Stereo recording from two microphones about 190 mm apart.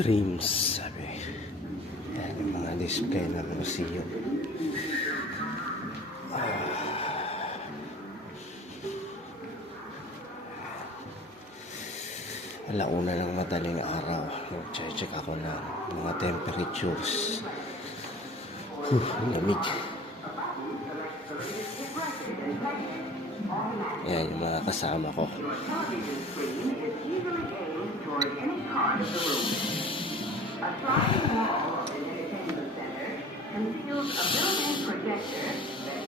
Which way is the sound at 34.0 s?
25° left (ahead or behind).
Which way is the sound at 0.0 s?
30° left (ahead or behind).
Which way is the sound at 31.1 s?
30° left (ahead or behind).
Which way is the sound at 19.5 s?
25° left (ahead or behind).